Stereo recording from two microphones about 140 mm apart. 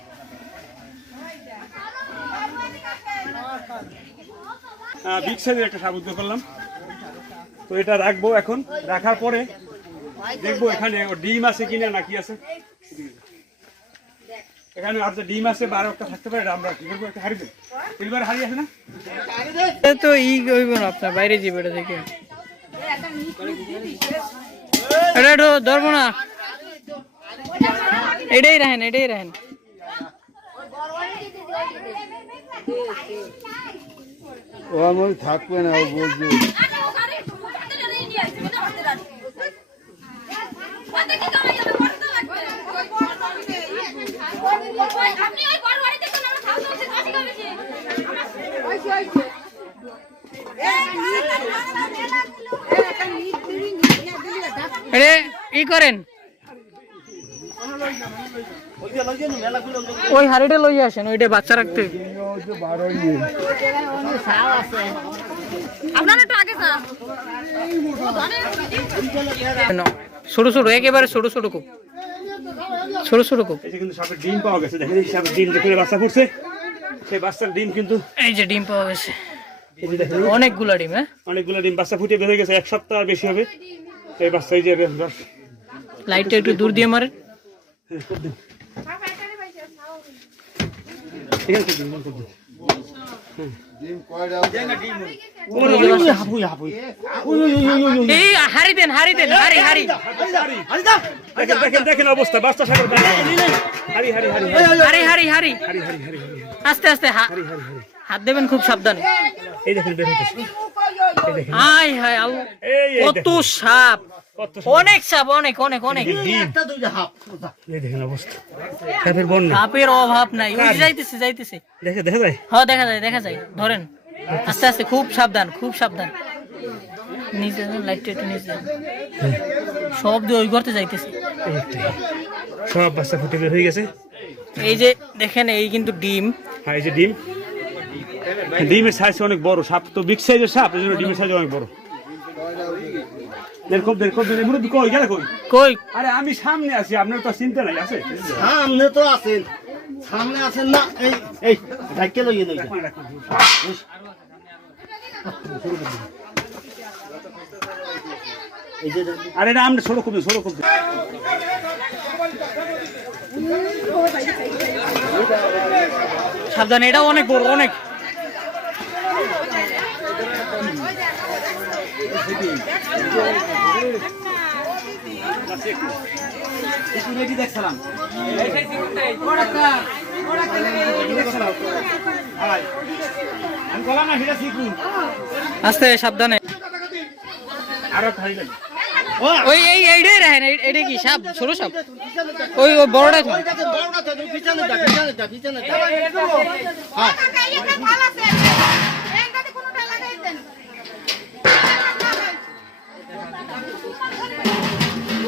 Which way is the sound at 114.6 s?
Centre (ahead or behind).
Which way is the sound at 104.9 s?
Centre (ahead or behind).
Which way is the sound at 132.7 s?
90° right.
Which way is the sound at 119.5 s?
Centre (ahead or behind).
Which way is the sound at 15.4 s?
35° right (ahead or behind).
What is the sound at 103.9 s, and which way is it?
Speech, 70° right (ahead or behind).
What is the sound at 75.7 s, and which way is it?
Speech, 80° right.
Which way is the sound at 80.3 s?
10° left (ahead or behind).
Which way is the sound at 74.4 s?
65° right (ahead or behind).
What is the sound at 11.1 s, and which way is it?
Speech, 30° right (ahead or behind).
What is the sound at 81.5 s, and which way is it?
A man's voice, 70° right (ahead or behind).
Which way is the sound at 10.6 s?
15° right (ahead or behind).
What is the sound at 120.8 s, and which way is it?
Speech, centre (ahead or behind).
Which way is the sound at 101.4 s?
65° right (ahead or behind).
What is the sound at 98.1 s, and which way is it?
A woman's voice, 5° right (ahead or behind).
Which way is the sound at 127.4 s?
5° right (ahead or behind).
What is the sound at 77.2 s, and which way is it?
A man's voice, 50° right (ahead or behind).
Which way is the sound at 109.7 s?
90° right.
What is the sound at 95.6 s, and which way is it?
A child's voice, 90° right.